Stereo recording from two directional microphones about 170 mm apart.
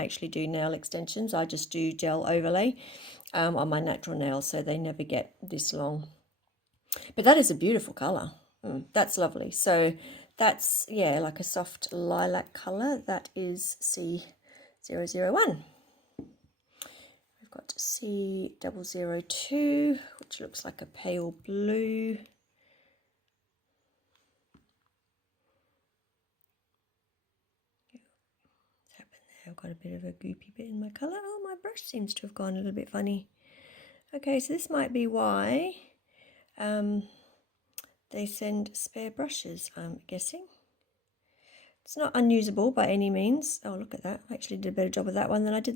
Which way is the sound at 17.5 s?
20° left (ahead or behind).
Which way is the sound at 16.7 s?
30° left (ahead or behind).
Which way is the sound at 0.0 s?
40° left (ahead or behind).